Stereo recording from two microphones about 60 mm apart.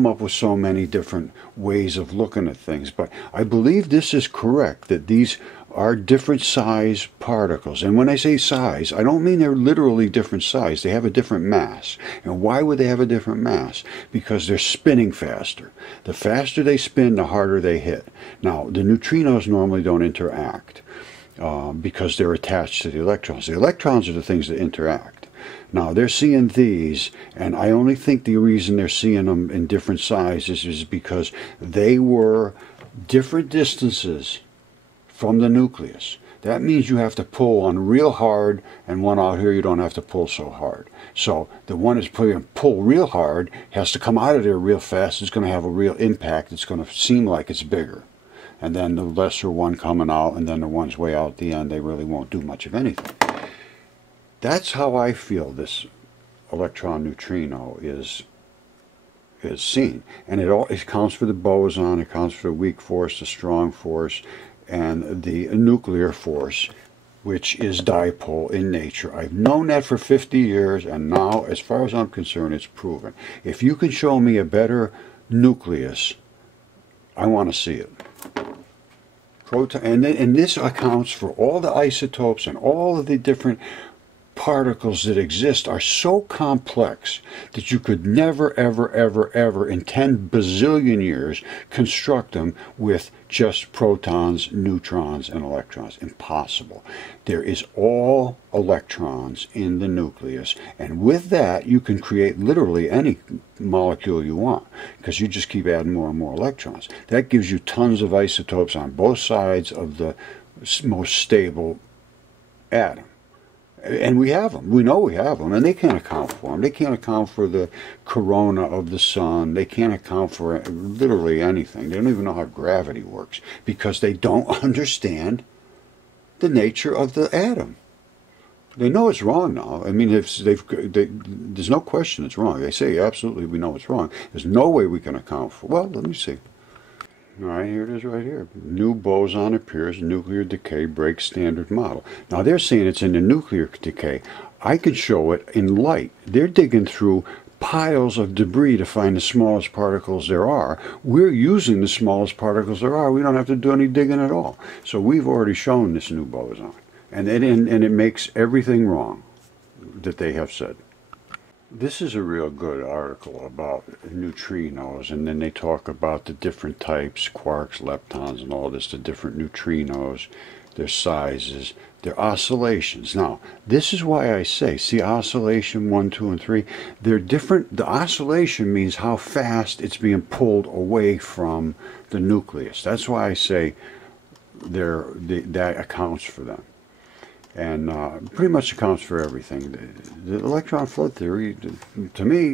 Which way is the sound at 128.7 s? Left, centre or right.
Centre.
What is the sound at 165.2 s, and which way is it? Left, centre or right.
Speech, centre.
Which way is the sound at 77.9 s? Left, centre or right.
Centre.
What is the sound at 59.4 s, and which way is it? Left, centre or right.
Speech, centre.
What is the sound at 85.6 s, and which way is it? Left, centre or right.
Speech, centre.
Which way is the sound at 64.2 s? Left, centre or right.
Centre.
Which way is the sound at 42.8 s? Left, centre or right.
Centre.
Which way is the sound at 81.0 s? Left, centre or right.
Centre.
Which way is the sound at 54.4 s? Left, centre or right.
Centre.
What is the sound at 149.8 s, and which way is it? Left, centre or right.
Speech, centre.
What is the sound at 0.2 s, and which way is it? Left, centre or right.
Speech, centre.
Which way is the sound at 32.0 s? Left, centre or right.
Right.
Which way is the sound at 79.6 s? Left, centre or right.
Centre.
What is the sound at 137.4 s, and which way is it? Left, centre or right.
Speech, centre.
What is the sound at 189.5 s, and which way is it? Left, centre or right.
Speech, right.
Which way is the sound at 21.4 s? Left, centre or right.
Centre.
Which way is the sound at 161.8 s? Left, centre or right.
Centre.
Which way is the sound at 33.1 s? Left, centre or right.
Centre.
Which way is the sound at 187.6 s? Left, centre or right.
Right.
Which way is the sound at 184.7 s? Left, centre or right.
Centre.